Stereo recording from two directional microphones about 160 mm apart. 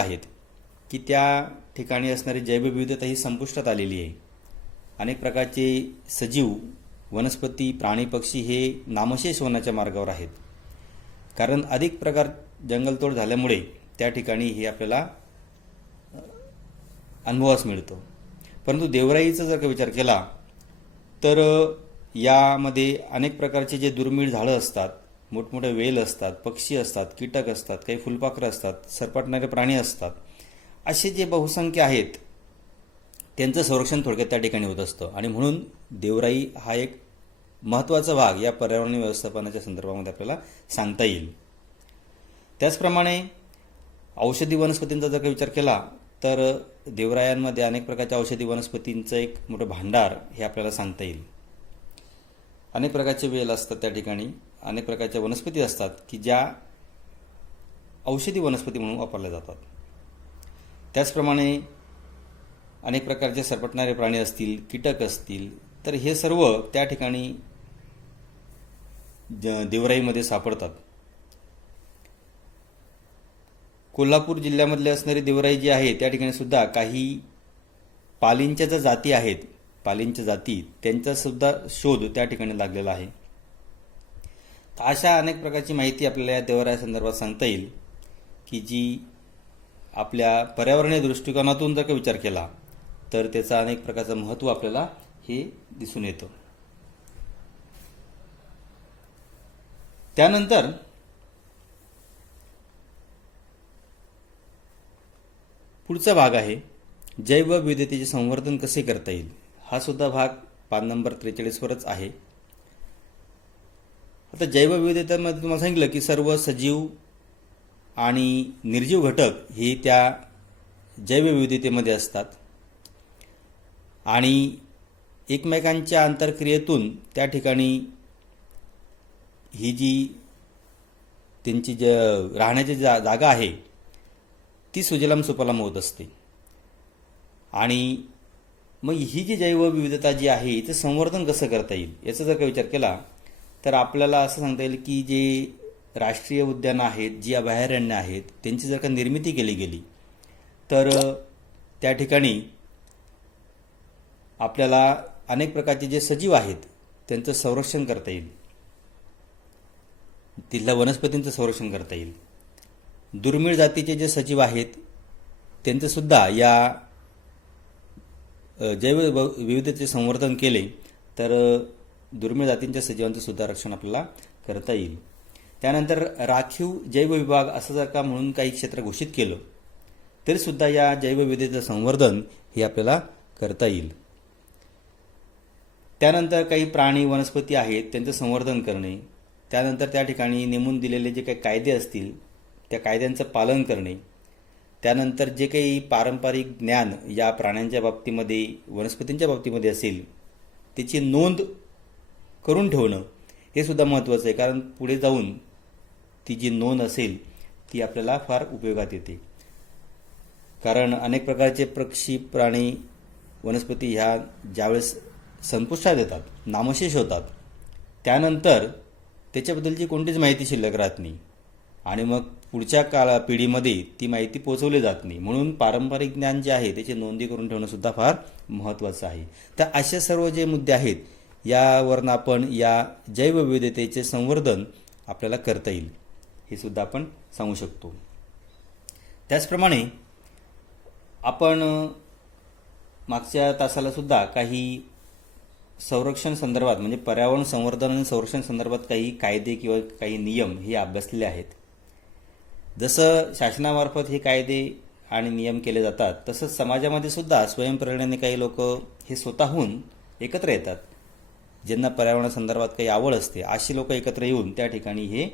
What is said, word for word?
आहेत की त्या ठिकाणी असणारी जैवविविधता ही संपुष्टात आलेली आहे. अनेक प्रकारचे सजीव, वनस्पती, प्राणी, पक्षी हे नामशेष होण्याच्या मार्गावर आहेत. कारण अधिक प्रकार जंगलतोड झाल्यामुळे त्या ठिकाणी हे आपल्याला अनुभवास मिळतो. परंतु देवराईचा जर का विचार केला तर यामध्ये अनेक प्रकारचे जे दुर्मिळ झाडं असतात, मोठमोठे वेल असतात, पक्षी असतात, कीटक असतात, काही फुलपाखरं असतात, सरपटणारे प्राणी असतात, असे जे बहुसंख्य आहेत त्यांचं संरक्षण थोडक्यात त्या ठिकाणी होत असतं. आणि म्हणून देवराई हा एक महत्त्वाचा भाग या पर्यावरण व्यवस्थापनाच्या संदर्भामध्ये आपल्याला सांगता येईल. त्याचप्रमाणे औषधी वनस्पतींचा जर का विचार केला तर देवरायांमध्ये अनेक प्रकारच्या औषधी वनस्पतींचं एक मोठं भांडार हे आपल्याला सांगता येईल. अनेक प्रकारचे वेल असतात त्या ठिकाणी, अनेक प्रकारच्या वनस्पती असतात की ज्या औषधी वनस्पती म्हणून वापरल्या जातात. त्याचप्रमाणे अनेक प्रकारचे सरपटणारे प्राणी असतील, कीटक असतील, तर हे सर्व त्या ठिकाणी देवराईमध्ये सापडतात. कोल्हापूर जिल्ह्यामधले असणारी देवराई जी आहे त्या ठिकाणी सुद्धा काही पालींच्या ज्या जाती आहेत, पालींच्या जाती त्यांचा सुद्धा शोध त्या ठिकाणी लागलेला आहे. अशा अनेक प्रकारची माहिती आपल्याला या देवराया संदर्भात सांगता येईल की जी आपल्या पर्यावरणीय दृष्टिकोनातून जर का विचार केला तर त्याचा अनेक प्रकारचं महत्त्व आपल्याला हे दिसून येतं. त्यानंतर पुढचा भाग आहे जैवविविधतेचे संवर्धन कसे करता येईल. हा सुद्धा भाग पान नंबर त्रेचाळीसवरच आहे. आता जैवविविधतेमध्ये तुम्हाला सांगितलं की सर्व सजीव आणि निर्जीव घटक हे त्या जैवविविधतेमध्ये असतात आणि एकमेकांच्या आंतरक्रियेतून त्या ठिकाणी ही जी त्यांची ज राहण्याची जा जागा आहे ती सुजलाम सुफलाम होत असते. आणि मग ही जी जैवविविधता जी आहे हिचं संवर्धन कसं करता येईल याचा जर का विचार केला तर आपल्याला असं सांगता येईल की जे राष्ट्रीय उद्यानं आहेत, जी अभयारण्य आहेत, त्यांची जर का निर्मिती केली गेली तर त्या ठिकाणी आपल्याला अनेक प्रकारचे जे सजीव आहेत त्यांचं संरक्षण करता येईल, तिथल्या वनस्पतींचं संरक्षण करता येईल. दुर्मिळ जातीचे जे सजीव आहेत त्यांचंसुद्धा या जैवविविधतेचे संवर्धन केले तर दुर्मिळ जातींच्या सजीवांचं सुद्धा रक्षण आपल्याला करता येईल. त्यानंतर राखीव जैवविभाग असं जर का म्हणून काही क्षेत्र घोषित केलं तरीसुद्धा या जैवविविधतेचं संवर्धन हे आपल्याला करता येईल. त्यानंतर काही प्राणी वनस्पती आहेत त्यांचं संवर्धन करणे, त्यानंतर त्या ठिकाणी नेमून दिलेले जे काही कायदे असतील त्या कायद्यांचं पालन करणे, त्यानंतर जे काही पारंपरिक ज्ञान या प्राण्यांच्या बाबतीमध्ये, वनस्पतींच्या बाबतीमध्ये असेल त्याची नोंद करून ठेवणं हे सुद्धा महत्त्वाचं आहे. कारण पुढे जाऊन ती जी नोंद असेल ती आपल्याला फार उपयोगात येते. कारण अनेक प्रकारचे पक्षी, प्राणी, वनस्पती ह्या ज्यावेळेस संपुष्टात येतात, नामशेष होतात, त्यानंतर त्याच्याबद्दलची कोणतीच माहिती शिल्लक राहत नाही आणि मग पुढच्या काळा पिढीमध्ये ती माहिती पोहोचवली जात नाही. म्हणून पारंपरिक ज्ञान जे आहे त्याची नोंदी करून ठेवणं सुद्धा फार महत्त्वाचं आहे. तर असे सर्व जे मुद्दे आहेत यावरनं आपण या जैवविविधतेचे संवर्धन आपल्याला करता येईल हे सुद्धा आपण सांगू शकतो. त्याचप्रमाणे आपण मागच्या तासाला सुद्धा काही संरक्षण संदर्भात म्हणजे पर्यावरण संवर्धन आणि संरक्षण संदर्भात काही कायदे किंवा काही नियम हे अभ्यासलेले आहेत. जसं शासनामार्फत हे कायदे आणि नियम केले जातात तसंच समाजामध्ये सुद्धा स्वयंप्रेरणेने काही लोक हे स्वतःहून एकत्र येतात, ज्यांना पर्यावरणासंदर्भात काही आवड असते अशी लोक एकत्र येऊन त्या ठिकाणी हे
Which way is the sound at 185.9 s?
50° left (ahead or behind).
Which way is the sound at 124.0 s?
40° left (ahead or behind).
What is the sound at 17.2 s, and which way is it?
A man's voice, 45° left (ahead or behind).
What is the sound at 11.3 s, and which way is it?
A man's voice, 45° left (ahead or behind).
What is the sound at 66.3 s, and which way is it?
A man's voice, 45° left (ahead or behind).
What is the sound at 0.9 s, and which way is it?
A man's voice, 45° left (ahead or behind).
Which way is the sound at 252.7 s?
45° left (ahead or behind).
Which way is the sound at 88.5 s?
45° left (ahead or behind).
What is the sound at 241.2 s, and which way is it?
Speech, 50° left (ahead or behind).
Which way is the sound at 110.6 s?
45° left (ahead or behind).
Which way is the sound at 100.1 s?
45° left (ahead or behind).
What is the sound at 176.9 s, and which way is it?
A man's voice, 50° left (ahead or behind).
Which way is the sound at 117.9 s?
45° left (ahead or behind).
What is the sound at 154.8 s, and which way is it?
Speech, 45° left (ahead or behind).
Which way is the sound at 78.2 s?
45° left (ahead or behind).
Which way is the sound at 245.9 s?
45° left (ahead or behind).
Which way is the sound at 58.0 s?
45° left (ahead or behind).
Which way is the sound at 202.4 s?
45° left (ahead or behind).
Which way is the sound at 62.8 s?
45° left (ahead or behind).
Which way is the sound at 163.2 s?
45° left (ahead or behind).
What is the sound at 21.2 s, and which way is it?
A man's voice, 45° left (ahead or behind).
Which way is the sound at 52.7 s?
45° left (ahead or behind).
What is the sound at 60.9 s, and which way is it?
Speech, 45° left (ahead or behind).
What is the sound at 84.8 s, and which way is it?
A man's voice, 50° left (ahead or behind).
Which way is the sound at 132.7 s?
40° left (ahead or behind).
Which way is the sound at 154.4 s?
50° left (ahead or behind).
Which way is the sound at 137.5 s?
40° left (ahead or behind).